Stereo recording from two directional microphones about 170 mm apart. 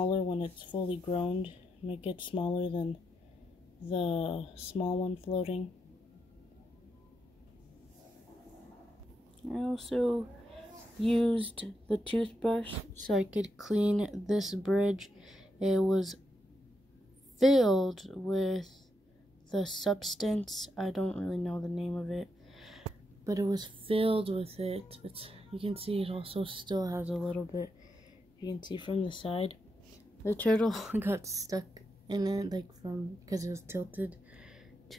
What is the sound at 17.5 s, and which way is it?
Speech, centre (ahead or behind).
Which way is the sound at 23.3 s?
20° right (ahead or behind).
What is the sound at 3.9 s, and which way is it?
Speech, 35° left (ahead or behind).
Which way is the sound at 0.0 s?
30° left (ahead or behind).